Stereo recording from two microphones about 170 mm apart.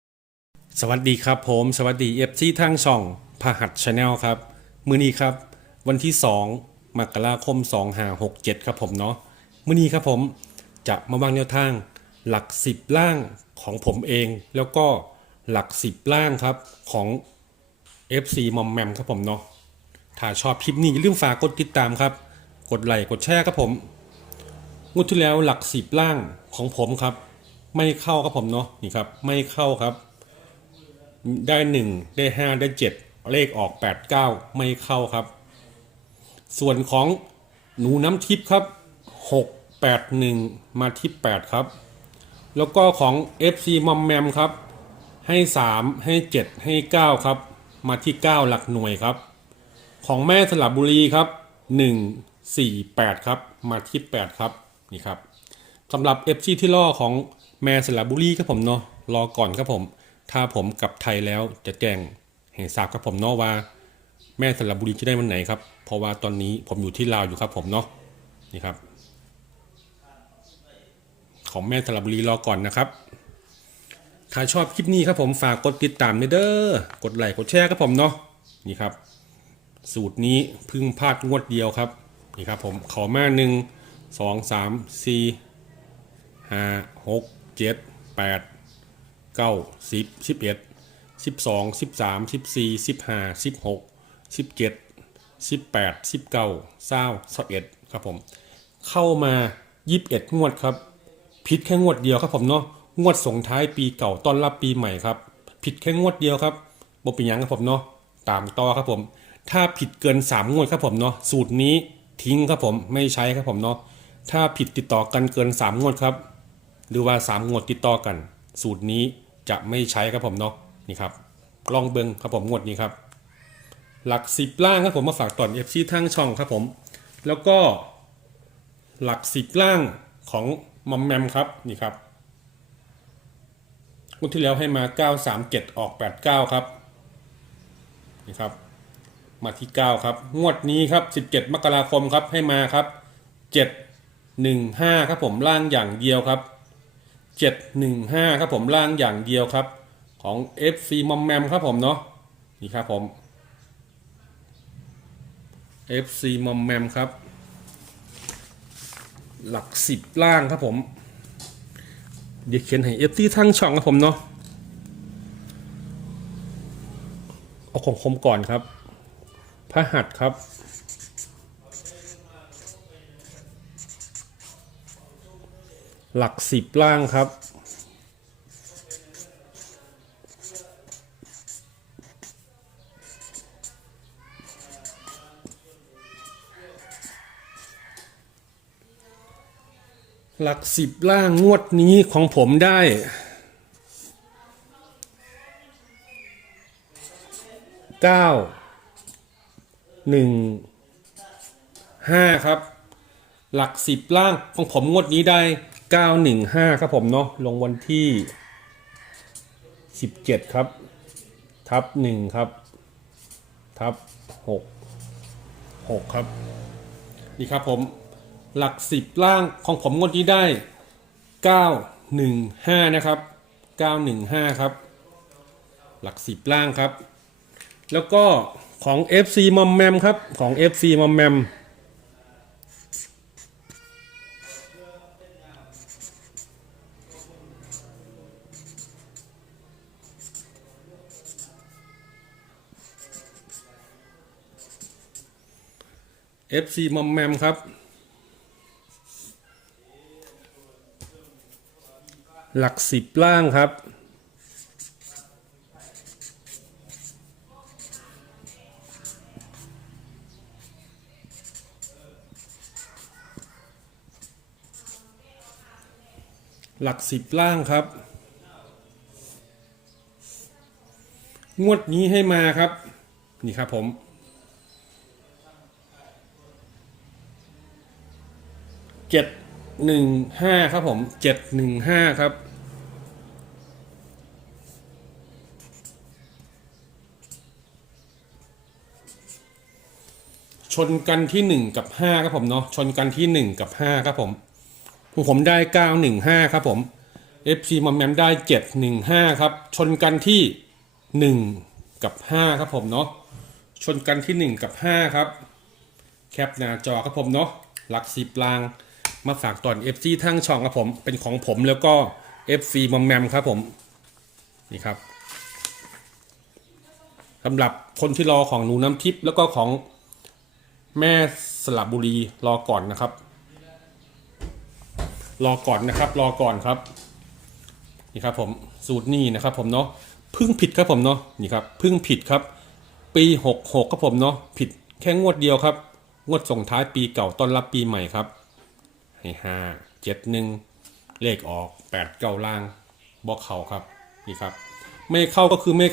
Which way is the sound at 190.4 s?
50° right (ahead or behind).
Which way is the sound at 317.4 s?
60° right (ahead or behind).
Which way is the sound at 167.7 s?
50° right (ahead or behind).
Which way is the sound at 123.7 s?
35° right (ahead or behind).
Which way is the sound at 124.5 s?
35° right (ahead or behind).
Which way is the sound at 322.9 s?
30° right (ahead or behind).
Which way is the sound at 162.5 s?
60° right (ahead or behind).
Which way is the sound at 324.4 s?
Centre (ahead or behind).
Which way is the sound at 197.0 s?
Centre (ahead or behind).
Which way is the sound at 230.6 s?
55° right (ahead or behind).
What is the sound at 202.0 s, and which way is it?
Speech, 55° right (ahead or behind).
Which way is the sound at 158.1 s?
Centre (ahead or behind).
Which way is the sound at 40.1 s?
30° right (ahead or behind).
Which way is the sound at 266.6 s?
55° right (ahead or behind).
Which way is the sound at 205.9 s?
65° right (ahead or behind).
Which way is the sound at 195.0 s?
20° right (ahead or behind).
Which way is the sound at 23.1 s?
50° right (ahead or behind).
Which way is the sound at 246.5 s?
55° right (ahead or behind).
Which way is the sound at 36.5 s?
40° right (ahead or behind).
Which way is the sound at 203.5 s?
35° right (ahead or behind).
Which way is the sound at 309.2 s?
55° right (ahead or behind).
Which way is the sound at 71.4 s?
40° right (ahead or behind).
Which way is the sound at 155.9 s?
60° right (ahead or behind).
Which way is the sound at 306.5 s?
45° right (ahead or behind).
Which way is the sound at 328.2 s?
40° right (ahead or behind).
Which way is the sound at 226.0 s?
45° right (ahead or behind).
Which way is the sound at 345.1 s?
35° right (ahead or behind).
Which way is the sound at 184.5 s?
Centre (ahead or behind).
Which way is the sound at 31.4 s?
40° right (ahead or behind).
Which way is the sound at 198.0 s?
50° right (ahead or behind).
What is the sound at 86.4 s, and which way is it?
Speech, 50° right (ahead or behind).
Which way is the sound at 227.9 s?
60° right (ahead or behind).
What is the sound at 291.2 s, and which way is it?
Speech, 35° right (ahead or behind).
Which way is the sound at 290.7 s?
40° right (ahead or behind).